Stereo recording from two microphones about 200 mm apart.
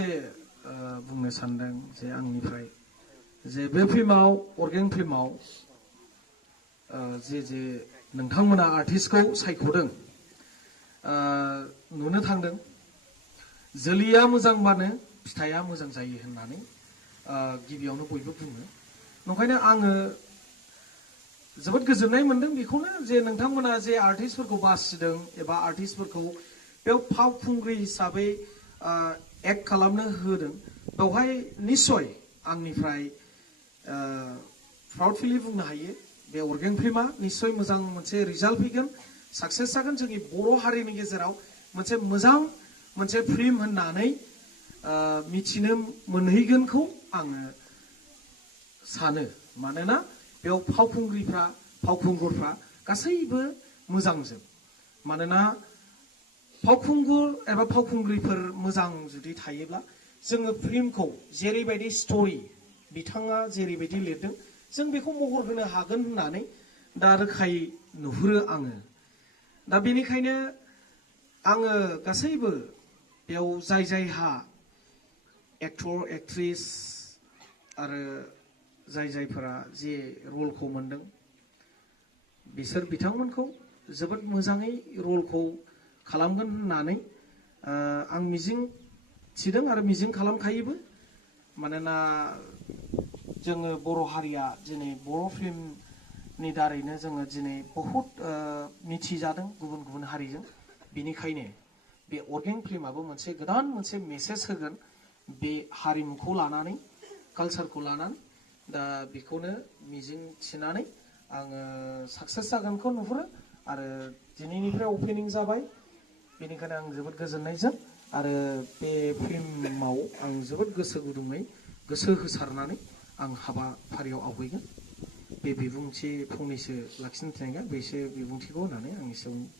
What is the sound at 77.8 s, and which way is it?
Speech, 50° left (ahead or behind).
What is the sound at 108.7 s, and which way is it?
Speech, 50° left (ahead or behind).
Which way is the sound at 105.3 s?
35° left (ahead or behind).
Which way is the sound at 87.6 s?
50° left (ahead or behind).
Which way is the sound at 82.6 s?
55° left (ahead or behind).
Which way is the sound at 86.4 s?
55° left (ahead or behind).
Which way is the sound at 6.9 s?
55° left (ahead or behind).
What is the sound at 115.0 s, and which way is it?
Speech, 30° right (ahead or behind).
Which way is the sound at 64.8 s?
40° left (ahead or behind).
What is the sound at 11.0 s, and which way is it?
A man's voice, 50° left (ahead or behind).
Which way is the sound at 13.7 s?
50° left (ahead or behind).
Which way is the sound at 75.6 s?
55° left (ahead or behind).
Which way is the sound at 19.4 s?
50° left (ahead or behind).